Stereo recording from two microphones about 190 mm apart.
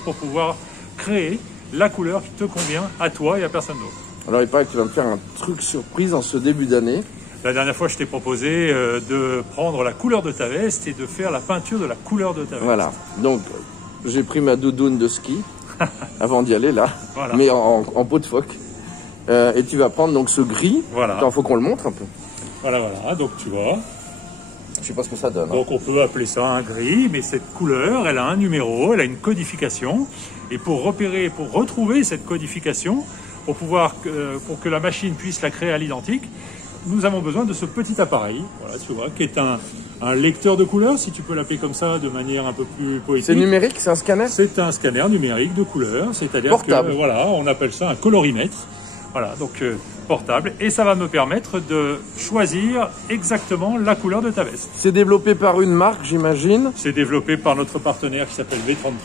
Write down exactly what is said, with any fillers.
pour pouvoir créer la couleur qui te convient à toi et à personne d'autre. Alors il paraît que tu vas me faire un truc surprise en ce début d'année. La dernière fois, je t'ai proposé euh, de prendre la couleur de ta veste et de faire la peinture de la couleur de ta veste. Voilà, donc j'ai pris ma doudoune de ski avant d'y aller là, voilà. mais en, en peau de phoque. Euh, et tu vas prendre donc ce gris. Voilà. Attends, faut qu'on le montre un peu. Voilà, voilà, donc tu vois. Je sais pas ce que ça donne. Donc hein. on peut appeler ça un gris, mais cette couleur, elle a un numéro, elle a une codification. Et pour repérer, pour retrouver cette codification, pour pouvoir, euh, pour que la machine puisse la créer à l'identique, nous avons besoin de ce petit appareil, voilà, tu vois, qui est un, un lecteur de couleurs, si tu peux l'appeler comme ça, de manière un peu plus poétique. C'est numérique, c'est un scanner? C'est un scanner numérique de couleurs, c'est-à-dire que, voilà, on appelle ça un colorimètre. Voilà, donc euh, portable, et ça va me permettre de choisir exactement la couleur de ta veste. C'est développé par une marque, j'imagine? C'est développé par notre partenaire qui s'appelle V trente-trois.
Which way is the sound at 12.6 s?
35° left (ahead or behind).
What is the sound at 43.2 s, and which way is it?
Speech, 5° left (ahead or behind).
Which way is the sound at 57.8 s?
30° right (ahead or behind).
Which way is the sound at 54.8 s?
30° left (ahead or behind).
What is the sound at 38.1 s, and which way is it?
Speech, 30° right (ahead or behind).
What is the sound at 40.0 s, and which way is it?
Speech, 30° right (ahead or behind).